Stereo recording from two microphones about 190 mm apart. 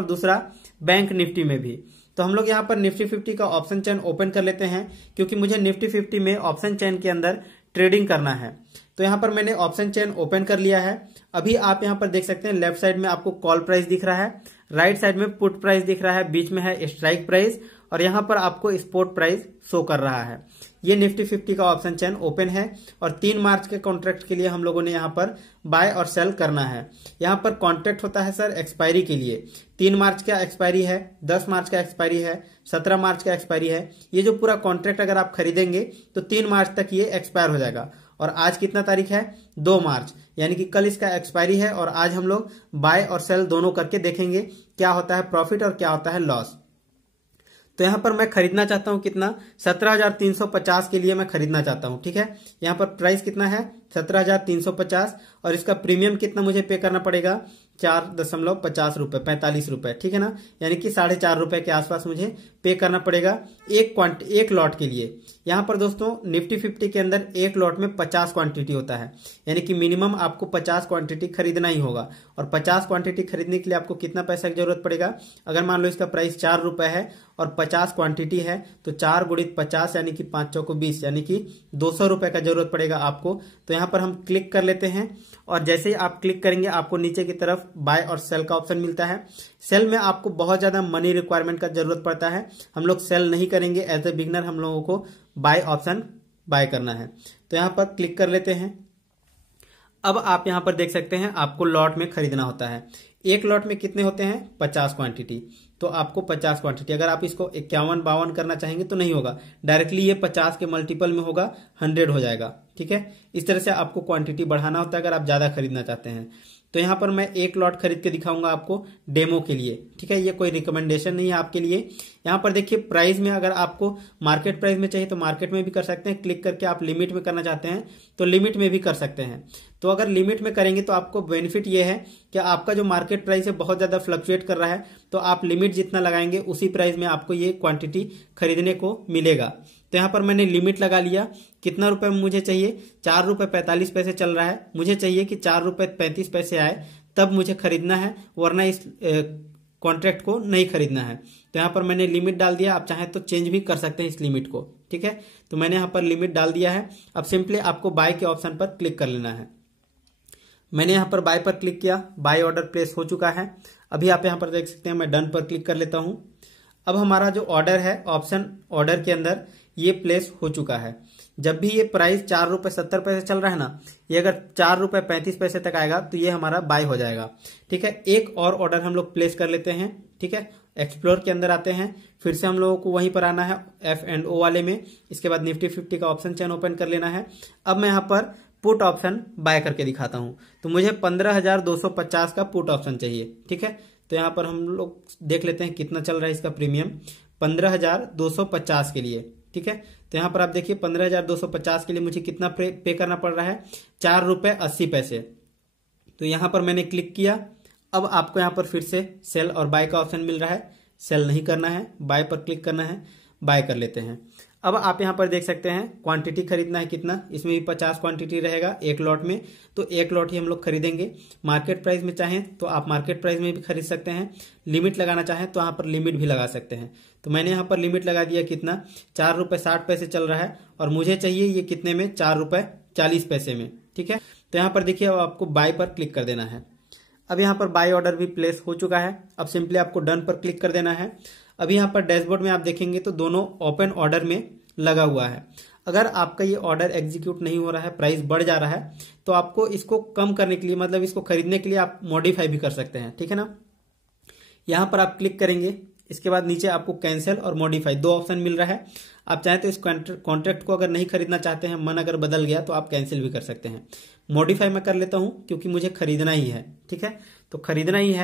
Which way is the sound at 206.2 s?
35° right (ahead or behind).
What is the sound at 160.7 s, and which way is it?
Speech, 25° right (ahead or behind).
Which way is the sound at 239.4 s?
25° right (ahead or behind).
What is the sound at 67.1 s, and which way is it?
Speech, 20° right (ahead or behind).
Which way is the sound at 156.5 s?
35° right (ahead or behind).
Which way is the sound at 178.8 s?
30° right (ahead or behind).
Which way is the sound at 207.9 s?
20° right (ahead or behind).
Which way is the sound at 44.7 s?
20° right (ahead or behind).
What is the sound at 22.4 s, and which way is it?
Speech, 20° right (ahead or behind).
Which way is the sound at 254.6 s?
25° right (ahead or behind).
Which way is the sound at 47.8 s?
15° right (ahead or behind).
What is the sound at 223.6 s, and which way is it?
Speech, 30° right (ahead or behind).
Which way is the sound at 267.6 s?
10° right (ahead or behind).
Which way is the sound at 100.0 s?
5° right (ahead or behind).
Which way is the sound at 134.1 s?
25° right (ahead or behind).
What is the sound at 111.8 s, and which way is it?
Speech, 30° right (ahead or behind).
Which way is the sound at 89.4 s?
20° right (ahead or behind).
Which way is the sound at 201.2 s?
35° right (ahead or behind).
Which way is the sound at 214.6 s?
10° right (ahead or behind).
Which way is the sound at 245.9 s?
20° right (ahead or behind).